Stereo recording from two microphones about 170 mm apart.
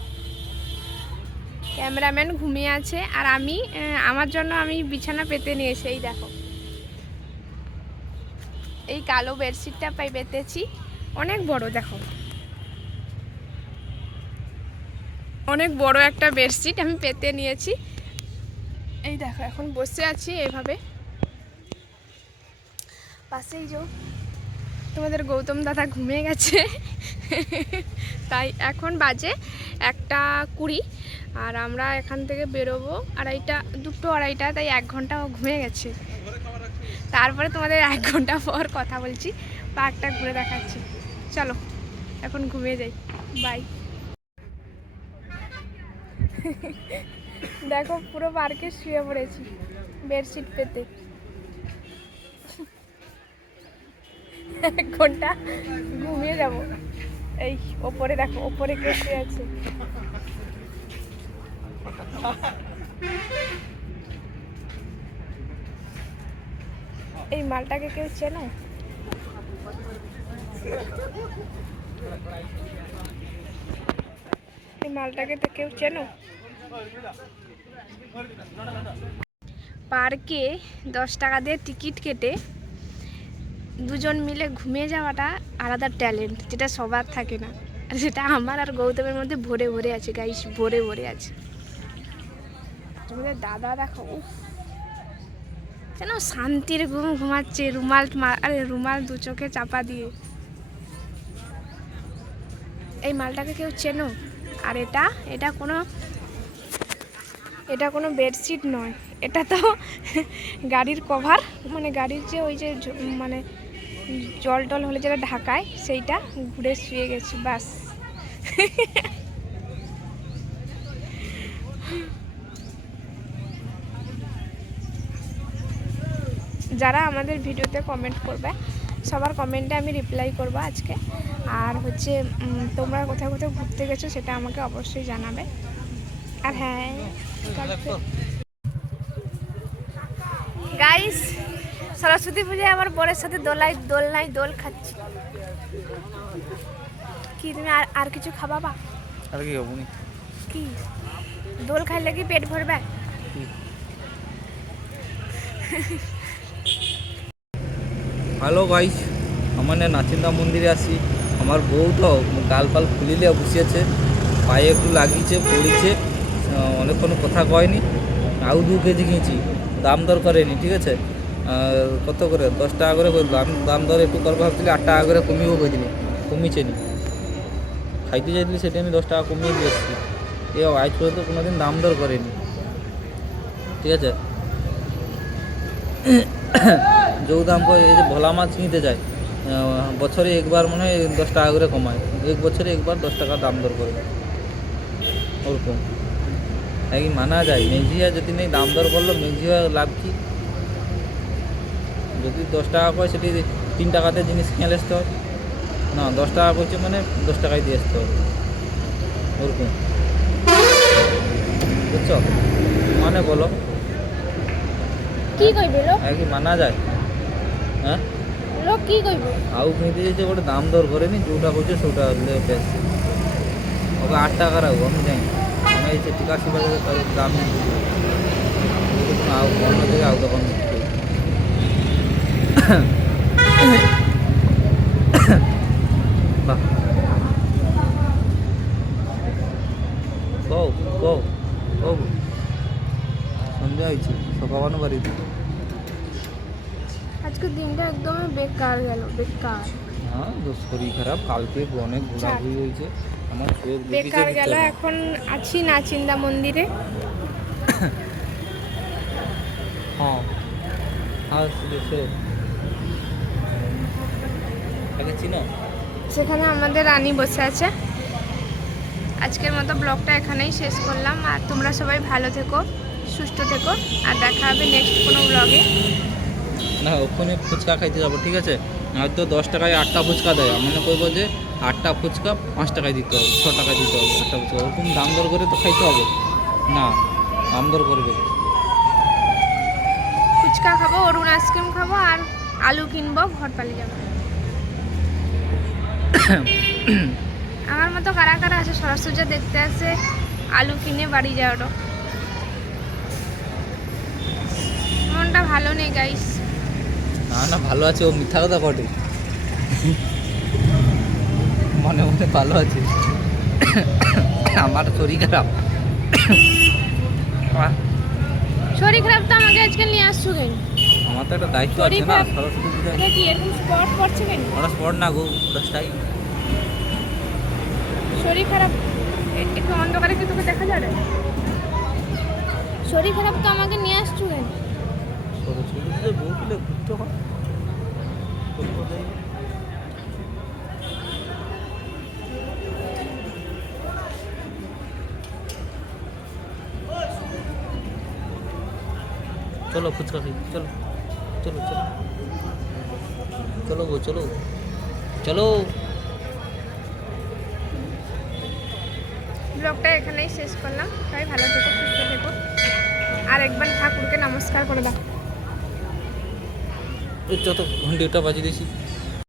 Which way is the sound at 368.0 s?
30° right (ahead or behind).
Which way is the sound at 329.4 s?
5° left (ahead or behind).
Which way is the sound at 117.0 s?
45° right (ahead or behind).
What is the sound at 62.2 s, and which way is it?
Speech, 40° right (ahead or behind).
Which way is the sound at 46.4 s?
15° left (ahead or behind).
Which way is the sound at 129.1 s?
5° left (ahead or behind).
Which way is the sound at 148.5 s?
10° right (ahead or behind).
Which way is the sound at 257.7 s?
75° left (ahead or behind).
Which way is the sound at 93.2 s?
30° right (ahead or behind).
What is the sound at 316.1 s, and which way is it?
Vehicle, centre (ahead or behind).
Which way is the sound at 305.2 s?
5° left (ahead or behind).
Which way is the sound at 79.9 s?
Centre (ahead or behind).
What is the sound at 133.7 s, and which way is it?
Speech, centre (ahead or behind).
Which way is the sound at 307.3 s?
35° right (ahead or behind).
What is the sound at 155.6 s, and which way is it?
Speech, 20° left (ahead or behind).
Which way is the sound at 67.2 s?
Centre (ahead or behind).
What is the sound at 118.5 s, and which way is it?
Speech, 5° left (ahead or behind).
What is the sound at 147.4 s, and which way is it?
Speech, 10° left (ahead or behind).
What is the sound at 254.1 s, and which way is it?
A woman's voice, 30° right (ahead or behind).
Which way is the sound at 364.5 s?
35° left (ahead or behind).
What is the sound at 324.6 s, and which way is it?
Speech, 5° left (ahead or behind).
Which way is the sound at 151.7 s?
10° left (ahead or behind).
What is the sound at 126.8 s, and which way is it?
Speech, 5° left (ahead or behind).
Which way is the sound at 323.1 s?
35° left (ahead or behind).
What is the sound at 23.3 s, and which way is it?
A woman's voice, 15° right (ahead or behind).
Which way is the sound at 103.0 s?
5° right (ahead or behind).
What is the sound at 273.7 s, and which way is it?
Speech, 10° left (ahead or behind).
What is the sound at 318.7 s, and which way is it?
Speech, 25° left (ahead or behind).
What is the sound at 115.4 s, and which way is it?
Speech, centre (ahead or behind).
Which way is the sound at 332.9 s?
30° left (ahead or behind).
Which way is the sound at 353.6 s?
20° right (ahead or behind).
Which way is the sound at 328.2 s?
35° left (ahead or behind).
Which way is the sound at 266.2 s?
25° left (ahead or behind).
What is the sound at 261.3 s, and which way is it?
Speech, 90° left.